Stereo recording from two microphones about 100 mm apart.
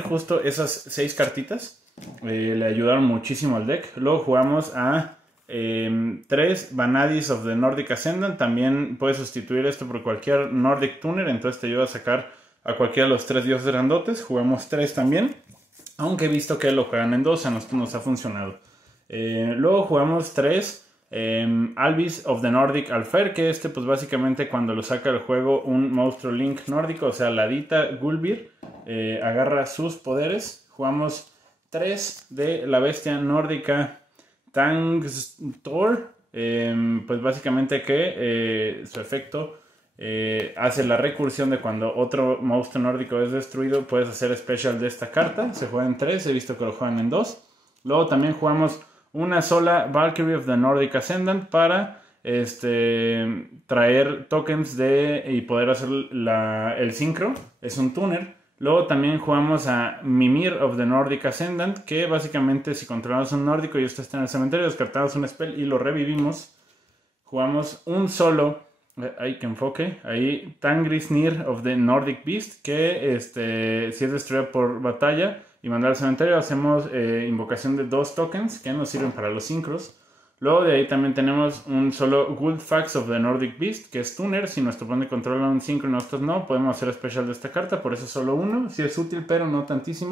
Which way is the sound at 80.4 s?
20° right (ahead or behind).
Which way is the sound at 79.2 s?
35° right (ahead or behind).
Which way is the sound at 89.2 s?
40° right (ahead or behind).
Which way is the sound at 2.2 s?
35° right (ahead or behind).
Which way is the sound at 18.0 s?
35° right (ahead or behind).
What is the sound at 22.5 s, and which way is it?
Speech, 15° right (ahead or behind).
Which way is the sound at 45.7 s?
40° right (ahead or behind).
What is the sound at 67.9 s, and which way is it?
Speech, 20° right (ahead or behind).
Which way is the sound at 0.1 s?
20° right (ahead or behind).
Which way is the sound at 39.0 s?
30° right (ahead or behind).